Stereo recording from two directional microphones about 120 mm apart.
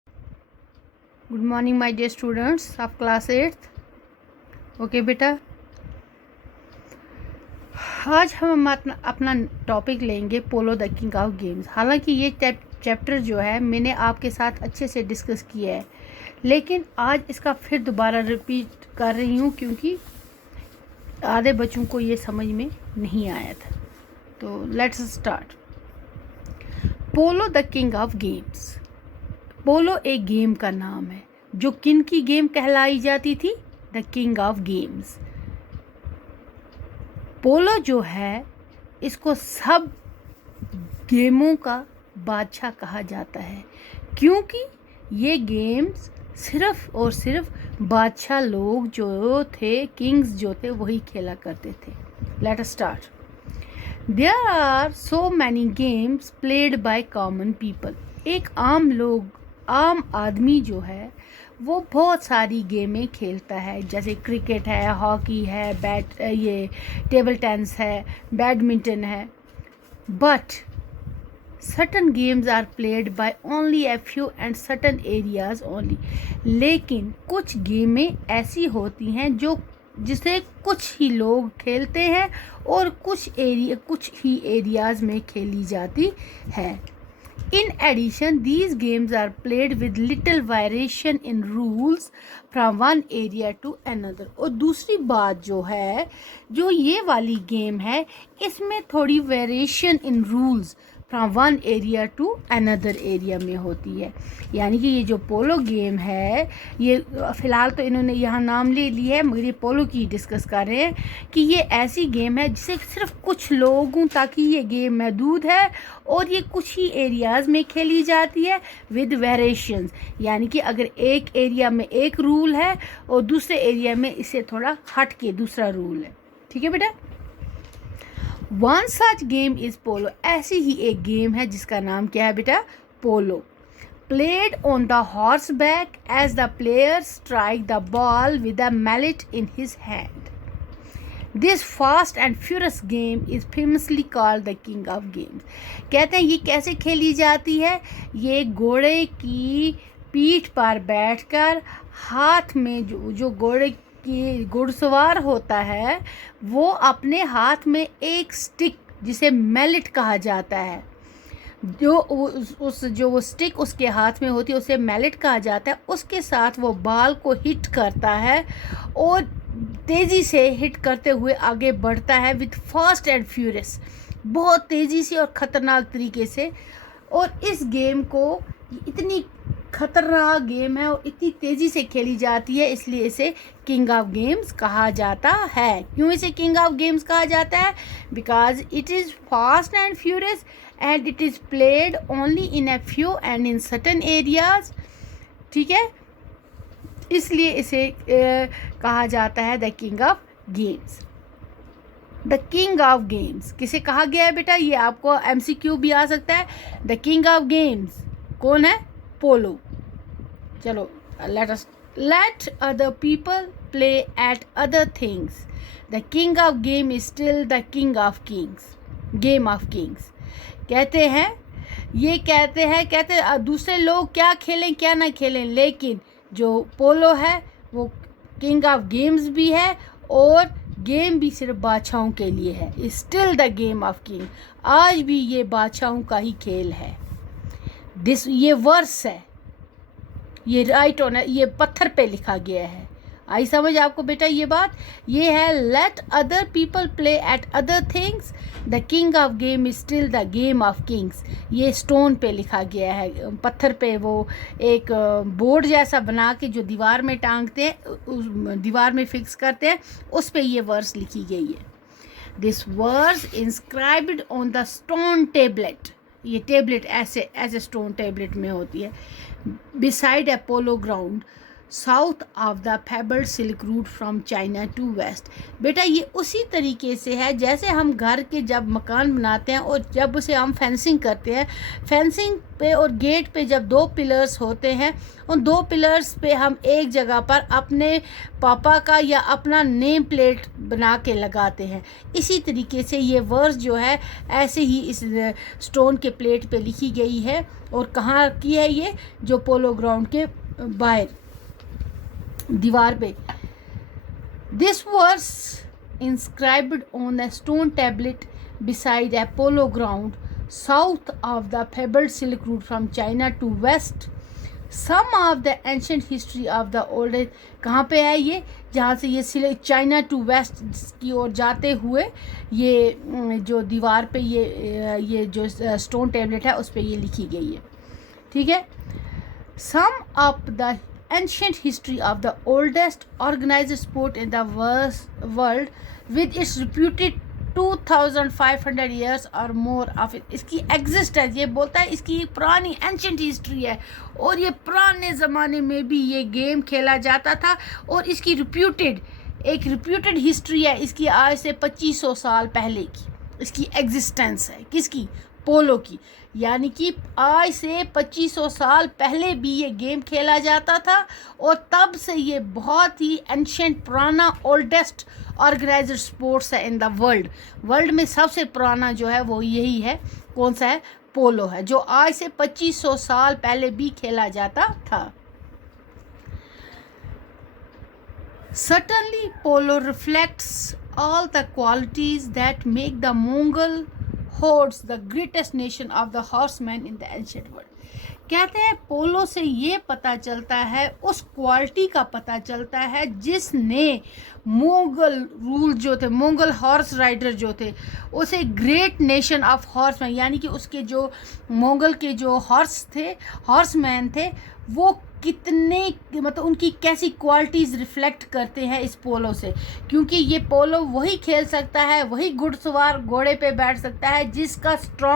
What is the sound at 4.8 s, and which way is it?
A woman's voice, 30° left (ahead or behind).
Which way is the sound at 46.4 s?
20° left (ahead or behind).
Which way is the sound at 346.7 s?
90° left.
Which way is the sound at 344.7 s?
90° left.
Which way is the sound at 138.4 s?
25° left (ahead or behind).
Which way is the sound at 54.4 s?
15° left (ahead or behind).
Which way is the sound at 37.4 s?
15° left (ahead or behind).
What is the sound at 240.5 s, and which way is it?
A woman's voice, 40° left (ahead or behind).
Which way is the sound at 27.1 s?
15° left (ahead or behind).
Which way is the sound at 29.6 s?
15° left (ahead or behind).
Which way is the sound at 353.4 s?
65° left (ahead or behind).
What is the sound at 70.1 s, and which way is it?
A woman's voice, 20° left (ahead or behind).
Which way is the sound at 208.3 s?
45° left (ahead or behind).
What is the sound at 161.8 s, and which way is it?
A woman's voice, 30° left (ahead or behind).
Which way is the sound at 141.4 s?
25° left (ahead or behind).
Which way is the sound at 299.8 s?
40° left (ahead or behind).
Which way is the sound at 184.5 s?
40° left (ahead or behind).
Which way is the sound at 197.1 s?
25° left (ahead or behind).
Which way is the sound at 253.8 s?
35° left (ahead or behind).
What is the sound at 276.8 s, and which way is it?
A woman's voice, 50° left (ahead or behind).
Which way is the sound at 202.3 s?
25° left (ahead or behind).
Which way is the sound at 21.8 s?
10° left (ahead or behind).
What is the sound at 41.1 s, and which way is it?
Speech, 25° left (ahead or behind).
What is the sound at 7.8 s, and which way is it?
A woman's voice, 25° left (ahead or behind).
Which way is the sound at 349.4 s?
85° left.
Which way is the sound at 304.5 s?
35° left (ahead or behind).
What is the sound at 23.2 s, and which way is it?
Speech, 5° left (ahead or behind).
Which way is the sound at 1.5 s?
25° left (ahead or behind).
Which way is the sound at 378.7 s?
55° left (ahead or behind).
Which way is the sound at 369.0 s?
55° left (ahead or behind).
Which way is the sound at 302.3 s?
40° left (ahead or behind).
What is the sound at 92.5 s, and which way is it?
A woman's voice, 20° left (ahead or behind).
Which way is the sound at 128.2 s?
25° left (ahead or behind).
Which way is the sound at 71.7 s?
25° left (ahead or behind).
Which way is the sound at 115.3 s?
20° left (ahead or behind).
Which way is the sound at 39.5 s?
20° left (ahead or behind).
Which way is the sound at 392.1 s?
70° left (ahead or behind).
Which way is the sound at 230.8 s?
35° left (ahead or behind).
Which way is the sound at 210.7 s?
40° left (ahead or behind).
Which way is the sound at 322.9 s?
30° left (ahead or behind).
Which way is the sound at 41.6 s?
25° left (ahead or behind).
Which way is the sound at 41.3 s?
5° left (ahead or behind).